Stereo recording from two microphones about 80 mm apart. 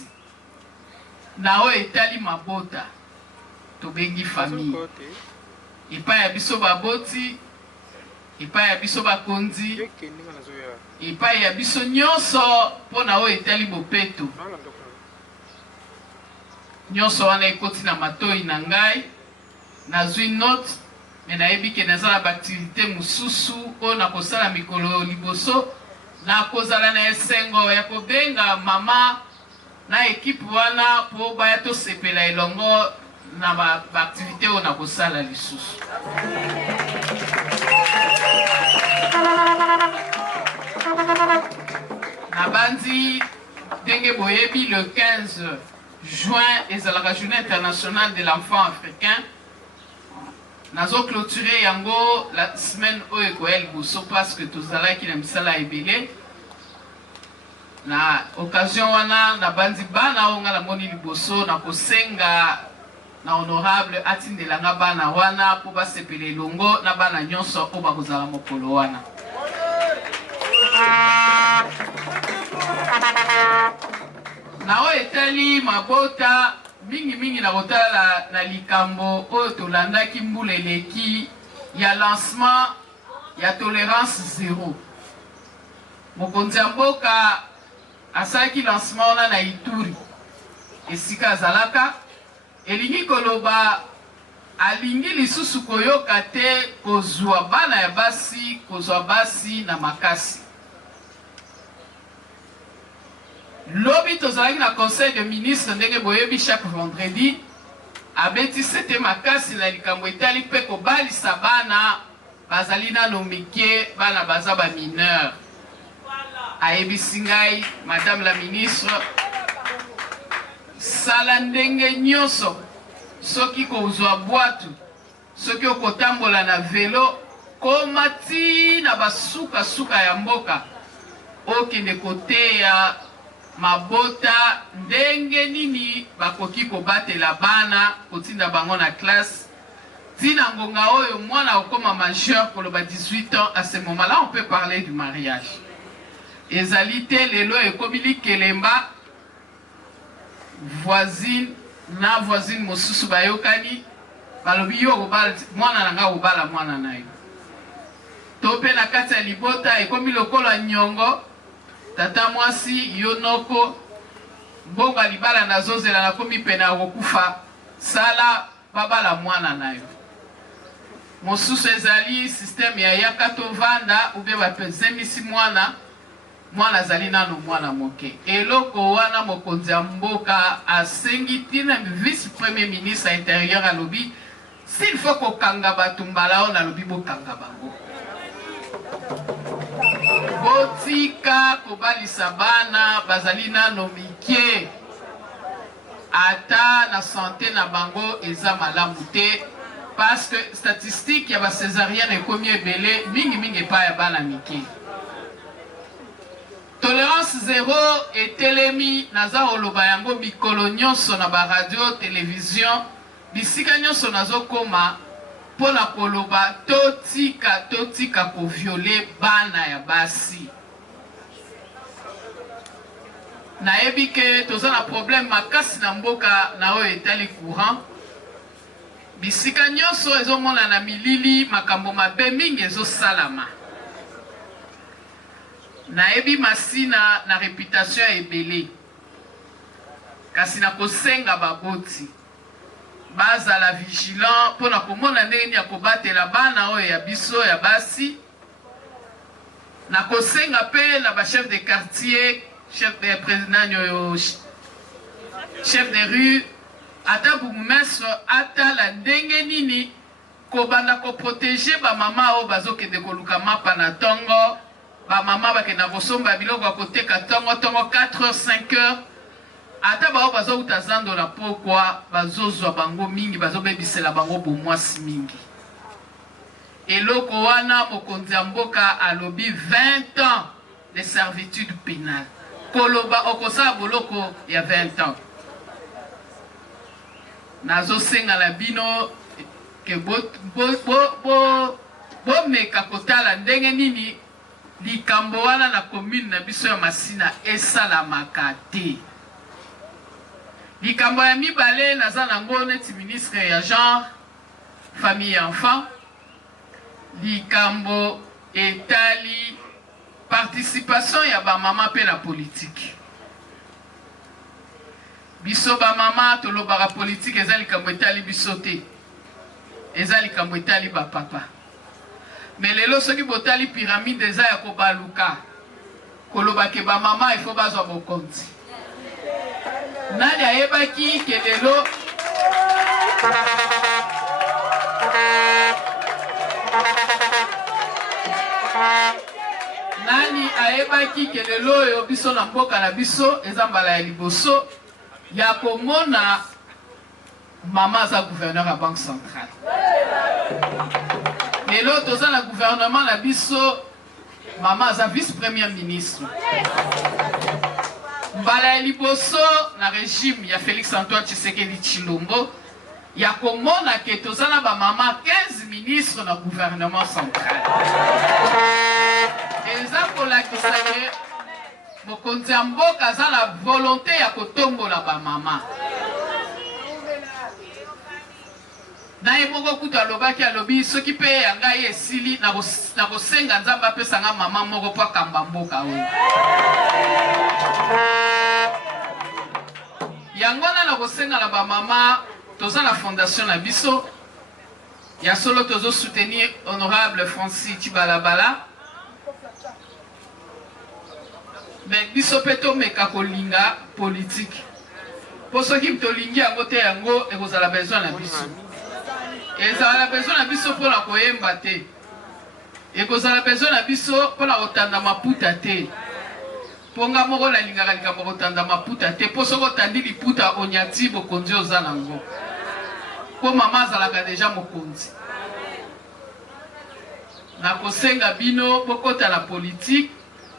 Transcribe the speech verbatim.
na o etali mabota to bengi famille epa ya biso baboti epa ya biso bakonzi epa ya biso nyonso pona o etali bopeto nyonso wana ekoti na matoi na ngai nazwi note me nayebi ke naza na baaktivité mosusu oyo nakosala mikolo liboso nakozala na esengo ya kobenga mama na ekipe wana po baya tosepela elongo na baaktivité oyo nakosala lisusu. Nabandi ndenge boyebi le quinze juin ezalaka journée internationale de l'enfant africain. Nazo clôturer yango la semaine oyo ekoya liboso parce que tozalaki na misala ebele. Na occasion wana nabandi bana oyo nga namoni liboso na kosenga na honorable atindelanga bana wana po basepela elongo na bana nyonso oyo bakozala mokolo wana. Na oyo etali mabota mingi mingi na kotala na likambo oyo tolandaki mbula eleki ya lancement ya tolérance zéro. Mokonzi ya mboka asalaki lancement wana na Ituri esika azalaka elingi koloba alingi lisusu koyoka te kozwa bana ya basi kozwa basi na makasi. Lobi tozalaki na conseil de ministre ndenge boyebi chaque vendredi abeti sete makasi na likambo etali mpe kobalisa bana bazali nano mike bana baza ba mineur. Ayebisi ngai madame la ministre sala ndenge nyonso soki kozwa bwatu soki okotambola na velo komati na basuka suka ya mboka okende koteya mabota ndenge nini bakoki kobatela bana kotinda bango na classe tina ngonga oyo mwana okoma majeur koloba dix-huit ans. À ce moment-là on peut parler du mariage. Ezalité lelo ekomi kelemba voisine na voisine mosusu bayokani balobi yo obala mwana nanga obala mwana nayo tope na kati ya libota ekomi lokolo nyongo tata mwasi yonoko bonga libala nazozela na komi pena kokufa sala babala mwana nayo mosusu ezali systeme ya yakato vanda ube bapezemisi mwana mwana zali nano mwana moke eloko wana mokonzi ya mboka asengi tina vice premier ministre intérieur alobi s'il faut kokanga bato mbala ona alobi bokanga bango botika kobalisa bana bazali nano mike ata na santé na bango eza malamu te parce que statistique ya ba césarienne ekomi ebele mingi mingi epai ya bana mike. Tolérance zéro etelemi naza oloba yango mikolo nyonso na ba radio télévision bisika nyonso nazokoma pona koloba totika totika ko violer bana ya basi. Nayebi ke toza na problème makasi na mboka na oyo etali courant bisika nyonso ezomona na milili makambo mabe mingi ezosalama. Naebi masina na réputation ebele. Kasi na kosenga baboti. Baza la vigilant pour na komona ndenge ya kobatela bana oyo ya biso ya basi. Na kosenga pe na ba chef de quartier, chef de président yo chef de rue, ata bourgmestre ata la ndenge nini ko banda ko protéger ba mama o bazoke de koluka mapa na tongo, ba mama ba ke na kosomba biloko koteka tongo tongo quatre heures cinq heures. Ata ba o bazo utazando na pokwa bazozwa bango mingi bazobebisela bango bomwasi mingi. Eloko wana mokonzi ya mboka alobi vingt ans de servitude pénale. Koloba okosa boloko ya vingt ans. Nazo senga la bino ke bo bo bo bo meka kotala ndenge nini likambo wana na commune na biso ya Masina esalamaka te. Likambo ya mibale naza nango neti ministre ya genre famille et enfant. Likambo etali participation ya ba mama pe la politique. Biso ba mama to lo bara politique ezali likambo etali bisote. Ezali likambo etali ba papa. Mais lelo soki botali pyramide eza ya kobaluka. Koloba ke ba mama il faut bazwa bokonzi. Nani ayebaki ke lelo Nani ayebaki ke lelo yo biso na mboka na biso ezambala ya liboso ya komona mama za gouverneur à banque centrale. Lelo toza na gouvernement na biso mama za vice premier ministre. Mbala ya liboso na régime ya Félix Antoine Tshisekedi Tshilombo ya komona ke toza na ba mama quinze ministres na gouvernement central. Eza kolakisa ke mokonzi ya mboka aza na volonté ya kotombola ba mama. Na ebongo kutu alobaki alobi soki pe ya ngai esili na kosenga nzambe apesanga mama moko po akamba mboka oyo. Yango na kosenga na ba mama toza na fondation na biso ya solo tozo soutenir honorable Francis Tibalabala. Mais biso peto meka kolinga politique. Po soki tolingi yango te yango ekozala besoin na biso. Ezala besoin na biso pour la koyemba te. Ekozala besoin na biso pour la otanda maputa te. Ponga moko la lingaka likambo kotanda maputa te. Po soko tandi liputa onyati bokonzi oza nango. Po mama azalaka deja mokonzi. Na kosenga bino bokota la politique.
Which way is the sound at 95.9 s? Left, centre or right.
Centre.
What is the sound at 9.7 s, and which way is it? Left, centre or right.
Speech, centre.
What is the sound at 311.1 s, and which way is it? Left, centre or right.
A man's voice, centre.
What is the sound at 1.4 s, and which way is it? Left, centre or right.
A man's voice, centre.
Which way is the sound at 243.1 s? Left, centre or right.
Centre.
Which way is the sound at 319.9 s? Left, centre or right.
Centre.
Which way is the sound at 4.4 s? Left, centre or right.
Centre.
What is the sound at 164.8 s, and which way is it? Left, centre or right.
A man's voice, centre.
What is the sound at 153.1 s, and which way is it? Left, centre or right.
A man's voice, centre.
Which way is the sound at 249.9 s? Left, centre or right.
Centre.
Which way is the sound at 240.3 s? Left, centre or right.
Centre.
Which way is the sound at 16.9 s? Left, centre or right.
Centre.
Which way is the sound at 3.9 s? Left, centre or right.
Centre.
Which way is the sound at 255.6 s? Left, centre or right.
Centre.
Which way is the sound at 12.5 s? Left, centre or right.
Centre.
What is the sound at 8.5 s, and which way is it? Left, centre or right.
Speech, centre.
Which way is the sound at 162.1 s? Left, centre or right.
Centre.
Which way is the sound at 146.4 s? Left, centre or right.
Centre.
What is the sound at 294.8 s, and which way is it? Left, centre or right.
A man's voice, centre.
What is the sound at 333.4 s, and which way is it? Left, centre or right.
Music, centre.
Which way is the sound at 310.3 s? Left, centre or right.
Centre.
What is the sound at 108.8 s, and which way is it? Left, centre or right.
A man's voice, centre.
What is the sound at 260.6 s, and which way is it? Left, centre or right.
Speech, centre.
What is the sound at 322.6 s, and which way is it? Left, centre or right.
A man's voice, centre.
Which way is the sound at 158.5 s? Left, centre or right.
Centre.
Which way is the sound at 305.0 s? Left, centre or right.
Centre.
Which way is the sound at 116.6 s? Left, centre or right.
Centre.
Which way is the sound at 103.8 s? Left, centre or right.
Centre.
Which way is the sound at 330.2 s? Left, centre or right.
Centre.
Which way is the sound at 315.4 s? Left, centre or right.
Centre.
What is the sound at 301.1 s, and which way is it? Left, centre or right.
A man's voice, centre.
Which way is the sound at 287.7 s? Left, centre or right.
Centre.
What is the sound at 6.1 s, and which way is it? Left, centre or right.
A man's voice, centre.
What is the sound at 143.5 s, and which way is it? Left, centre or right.
A man's voice, centre.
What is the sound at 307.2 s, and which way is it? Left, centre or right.
A man's voice, centre.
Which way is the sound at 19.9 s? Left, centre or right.
Centre.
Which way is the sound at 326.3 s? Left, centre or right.
Centre.